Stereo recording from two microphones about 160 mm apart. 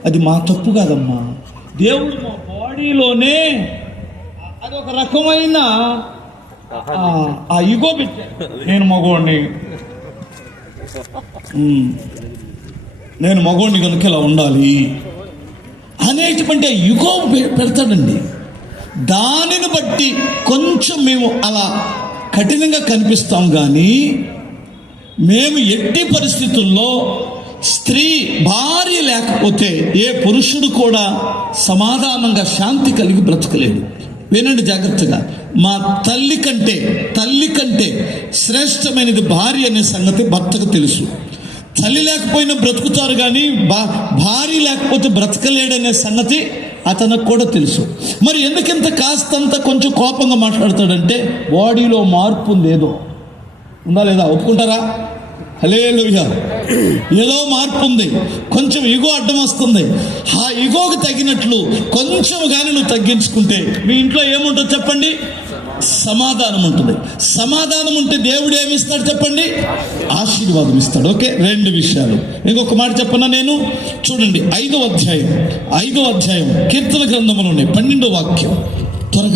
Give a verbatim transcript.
అది మా తప్పు కాదమ్మా. దేవుడు మా బాడీలోనే అదొక రకమైన ఆ ఇగో పెట్టాడు. నేను మగోడిని నేను మగోడిని కనుక ఇలా ఉండాలి అనేటువంటి యుగో పెడతాడండి. దానిని బట్టి కొంచెం మేము అలా కఠినంగా కనిపిస్తాం, కానీ మేము ఎట్టి పరిస్థితుల్లో స్త్రీ భార్య లేకపోతే ఏ పురుషుడు కూడా సమాధానంగా శాంతి కలిగి బ్రతకలేడు. వినండి జాగ్రత్తగా. మా తల్లి కంటే తల్లి కంటే శ్రేష్టమైనది భార్య అనే సంగతి భర్తకు తెలుసు. తల్లి లేకపోయినా బ్రతుకుతారు, కానీ భార్య లేకపోతే బ్రతకలేడనే సంగతి అతనికి కూడా తెలుసు. మరి ఎందుకింత కాస్తంత కొంచెం కోపంగా మాట్లాడతాడంటే బాడీలో మార్పు ఉంది. ఏదో ఉందా లేదా? ఒప్పుకుంటారా? హల్లెలూయా. ఏదో మార్పు ఉంది, కొంచెం ఇగో అడ్డం వస్తుంది. ఆ ఇగోకి తగినట్లు కొంచెం కానీ నువ్వు తగ్గించుకుంటే మీ ఇంట్లో ఏముంటుందో చెప్పండి? సమాధానం ఉంటుంది. సమాధానం ఉంటే దేవుడు ఏమి ఇస్తాడు చెప్పండి? ఆశీర్వాదం ఇస్తాడు. ఓకే, రెండు విషయాలు. ఇంకొక మాట చెప్పనా నేను? చూడండి, ఐదో అధ్యాయం ఐదో అధ్యాయం కీర్తన గ్రంథంలోనే పన్నెండో వాక్యం. త్వరగా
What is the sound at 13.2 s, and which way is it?
A man's voice, 40° right (ahead or behind).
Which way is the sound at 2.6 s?
40° right (ahead or behind).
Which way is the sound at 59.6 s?
40° right (ahead or behind).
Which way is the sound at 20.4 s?
40° right (ahead or behind).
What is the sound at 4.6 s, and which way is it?
A man's voice, 45° right (ahead or behind).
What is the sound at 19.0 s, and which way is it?
A man's voice, 45° right (ahead or behind).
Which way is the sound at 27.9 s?
40° right (ahead or behind).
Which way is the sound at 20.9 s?
40° right (ahead or behind).